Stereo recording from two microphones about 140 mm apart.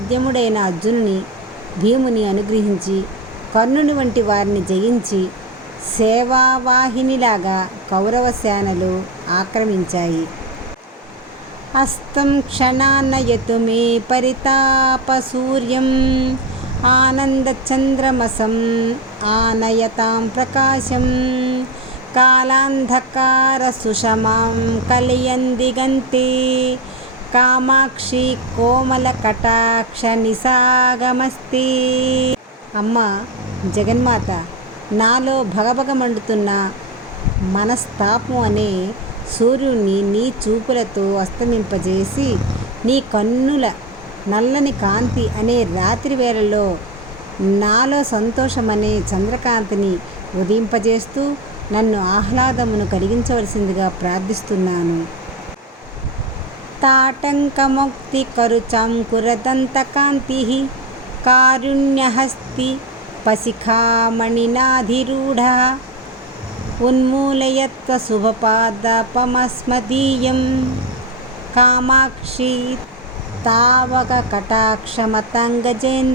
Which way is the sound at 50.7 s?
45° right (ahead or behind).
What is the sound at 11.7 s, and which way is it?
Speech, 40° right (ahead or behind).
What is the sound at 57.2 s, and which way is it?
Speech, 45° right (ahead or behind).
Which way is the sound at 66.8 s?
45° right (ahead or behind).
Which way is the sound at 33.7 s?
45° right (ahead or behind).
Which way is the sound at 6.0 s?
40° right (ahead or behind).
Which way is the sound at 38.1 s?
50° right (ahead or behind).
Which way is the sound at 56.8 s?
45° right (ahead or behind).